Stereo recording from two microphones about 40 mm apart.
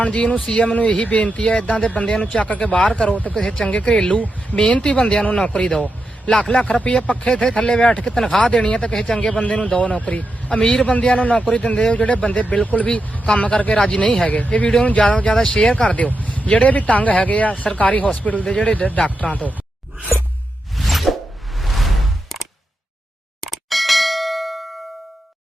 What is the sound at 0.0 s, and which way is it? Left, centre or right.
A man's voice, left.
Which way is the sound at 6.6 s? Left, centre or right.
Left.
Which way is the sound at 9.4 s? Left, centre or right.
Left.